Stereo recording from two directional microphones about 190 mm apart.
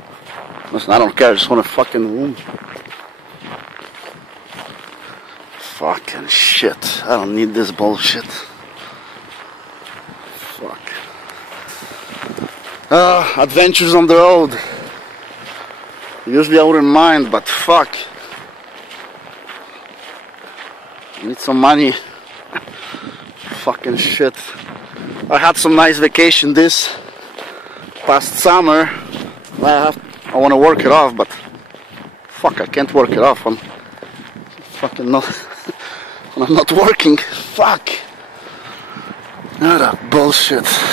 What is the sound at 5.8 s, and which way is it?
Speech, 15° right (ahead or behind).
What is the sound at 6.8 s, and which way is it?
Speech, 15° left (ahead or behind).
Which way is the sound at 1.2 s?
5° right (ahead or behind).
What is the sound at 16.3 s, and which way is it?
Speech, 15° right (ahead or behind).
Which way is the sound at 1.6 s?
25° right (ahead or behind).